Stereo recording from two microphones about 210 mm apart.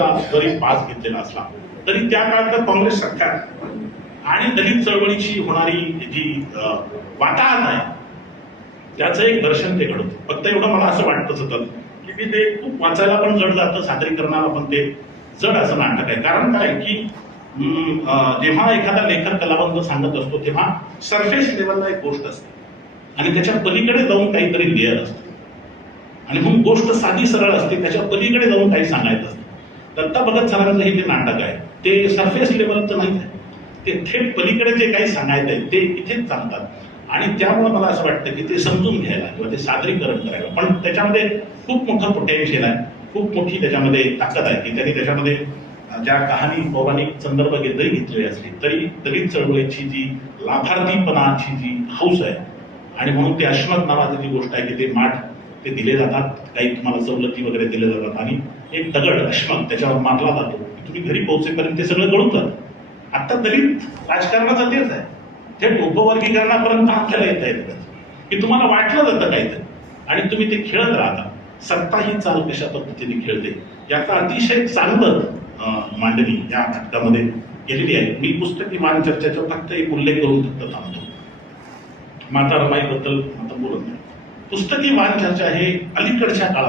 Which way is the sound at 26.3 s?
30° left (ahead or behind).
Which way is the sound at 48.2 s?
30° left (ahead or behind).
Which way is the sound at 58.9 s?
35° left (ahead or behind).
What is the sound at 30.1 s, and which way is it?
A man's voice, 30° left (ahead or behind).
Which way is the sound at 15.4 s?
35° left (ahead or behind).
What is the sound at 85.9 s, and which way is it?
A man's voice, 35° left (ahead or behind).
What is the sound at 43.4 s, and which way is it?
A man's voice, 35° left (ahead or behind).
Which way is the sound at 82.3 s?
35° left (ahead or behind).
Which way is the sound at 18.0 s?
35° left (ahead or behind).